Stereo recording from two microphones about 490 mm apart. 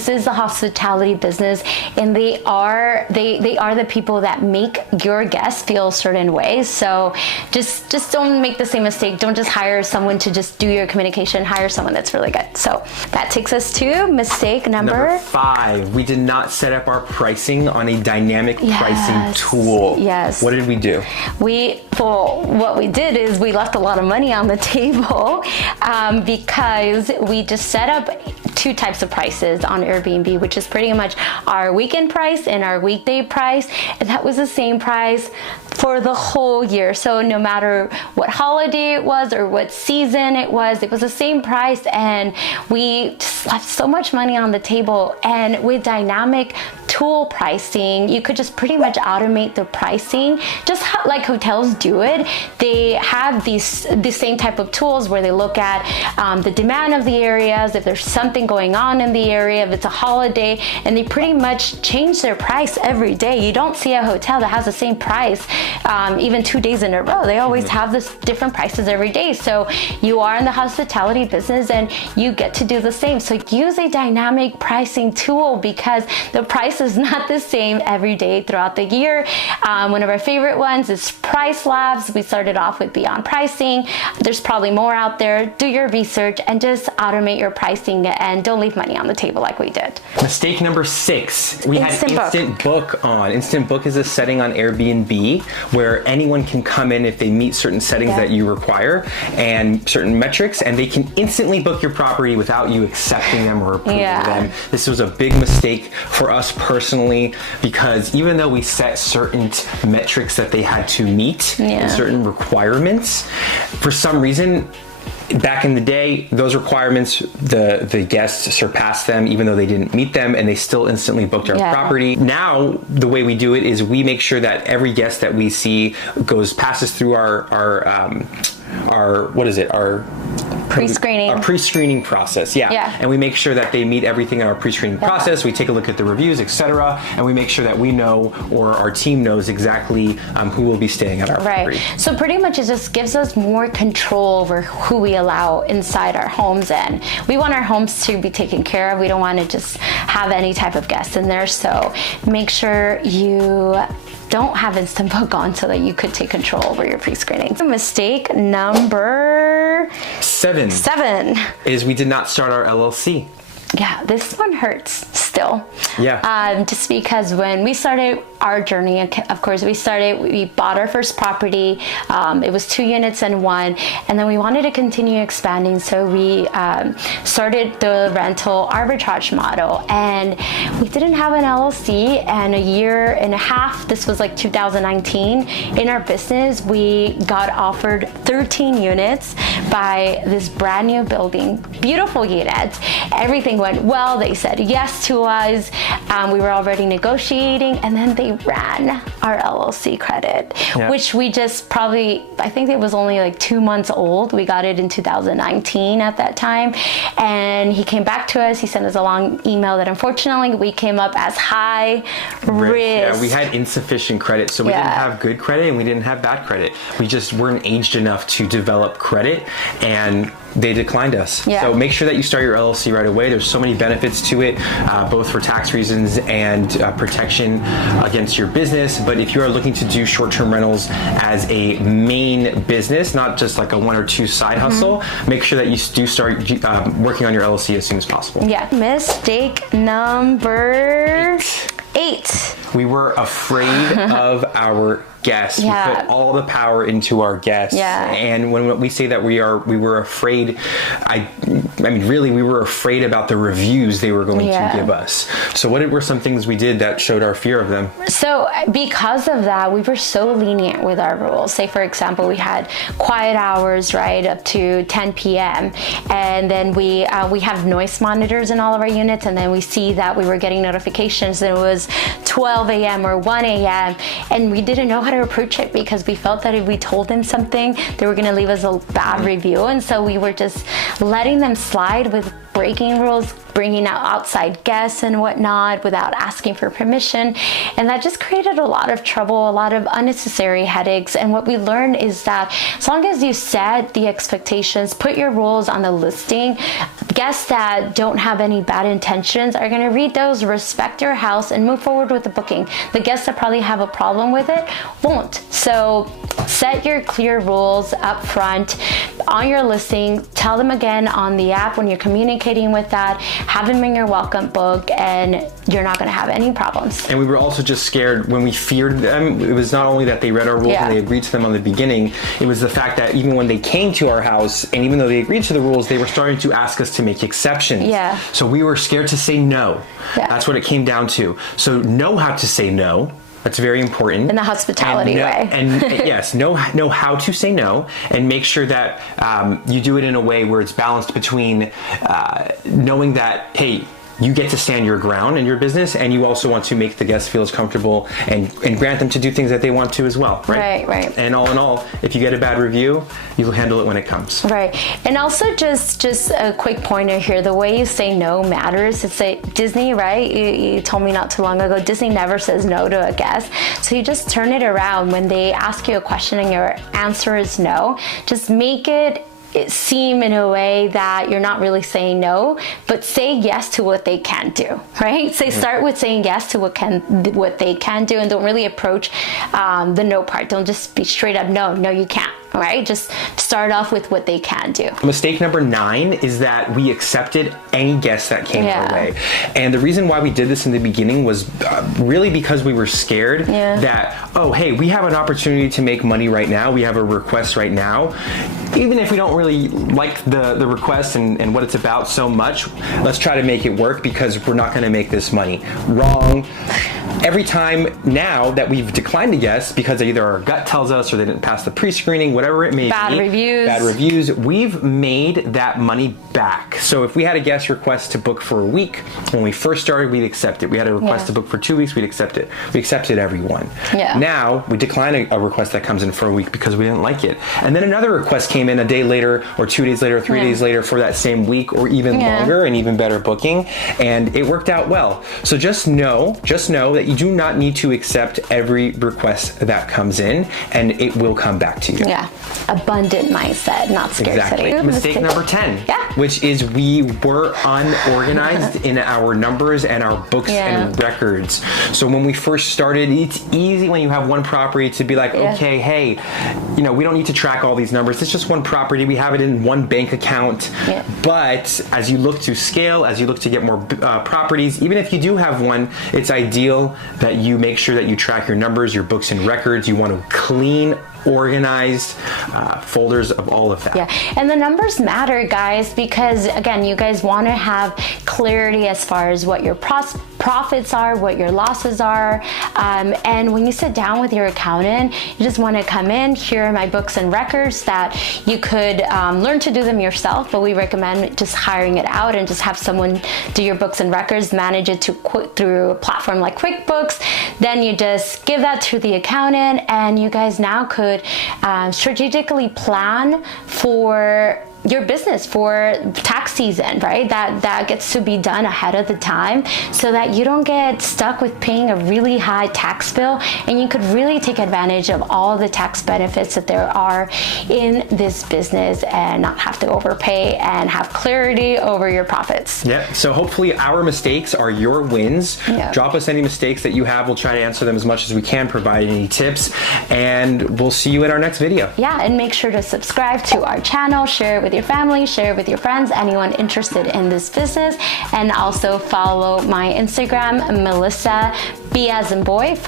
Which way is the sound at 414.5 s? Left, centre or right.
Left.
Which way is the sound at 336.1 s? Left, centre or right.
Left.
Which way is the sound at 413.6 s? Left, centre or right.
Centre.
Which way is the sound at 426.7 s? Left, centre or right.
Left.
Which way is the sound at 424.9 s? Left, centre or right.
Centre.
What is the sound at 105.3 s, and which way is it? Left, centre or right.
Speech, centre.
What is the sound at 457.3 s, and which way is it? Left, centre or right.
Speech, left.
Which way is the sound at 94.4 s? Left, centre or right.
Left.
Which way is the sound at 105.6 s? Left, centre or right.
Left.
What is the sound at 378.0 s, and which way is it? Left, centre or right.
Speech, right.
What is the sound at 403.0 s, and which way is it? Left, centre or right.
Speech, centre.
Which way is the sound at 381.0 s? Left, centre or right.
Right.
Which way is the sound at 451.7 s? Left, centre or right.
Left.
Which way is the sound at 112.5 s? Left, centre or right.
Left.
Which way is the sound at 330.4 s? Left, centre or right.
Left.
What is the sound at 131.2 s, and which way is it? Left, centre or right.
Speech, left.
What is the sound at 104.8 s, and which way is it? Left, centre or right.
Speech, left.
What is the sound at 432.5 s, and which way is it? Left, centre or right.
Speech, centre.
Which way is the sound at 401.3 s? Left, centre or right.
Left.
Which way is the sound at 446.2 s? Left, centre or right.
Centre.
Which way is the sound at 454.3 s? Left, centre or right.
Left.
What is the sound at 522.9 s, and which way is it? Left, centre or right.
Speech, left.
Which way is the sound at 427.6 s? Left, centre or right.
Left.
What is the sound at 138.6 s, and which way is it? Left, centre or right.
Speech, left.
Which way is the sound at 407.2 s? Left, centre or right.
Centre.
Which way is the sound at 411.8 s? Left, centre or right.
Centre.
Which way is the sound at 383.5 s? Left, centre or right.
Right.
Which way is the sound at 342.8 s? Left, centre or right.
Left.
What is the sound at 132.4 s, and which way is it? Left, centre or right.
Speech, centre.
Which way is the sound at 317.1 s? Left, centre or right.
Left.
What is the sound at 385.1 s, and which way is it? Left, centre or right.
Speech, centre.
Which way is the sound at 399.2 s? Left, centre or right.
Left.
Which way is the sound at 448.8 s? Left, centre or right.
Left.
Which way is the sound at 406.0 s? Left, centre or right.
Centre.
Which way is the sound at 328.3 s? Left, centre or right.
Left.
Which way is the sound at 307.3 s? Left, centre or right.
Right.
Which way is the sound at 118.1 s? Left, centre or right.
Centre.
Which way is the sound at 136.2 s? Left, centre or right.
Left.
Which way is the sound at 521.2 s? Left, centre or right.
Right.